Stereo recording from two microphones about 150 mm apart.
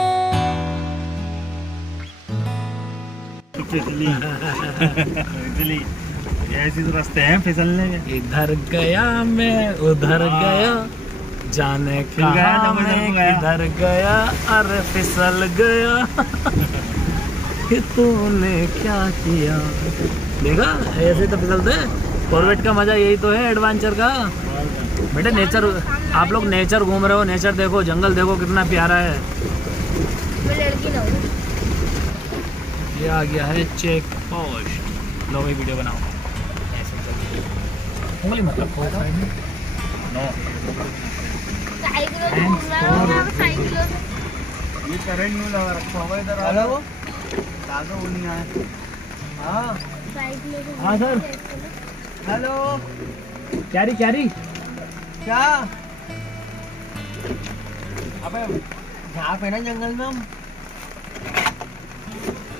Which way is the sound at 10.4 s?
15° right (ahead or behind).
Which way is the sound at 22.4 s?
Centre (ahead or behind).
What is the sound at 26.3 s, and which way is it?
Speech, 5° right (ahead or behind).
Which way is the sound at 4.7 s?
45° right (ahead or behind).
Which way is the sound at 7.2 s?
45° right (ahead or behind).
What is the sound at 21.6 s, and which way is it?
Speech, 10° right (ahead or behind).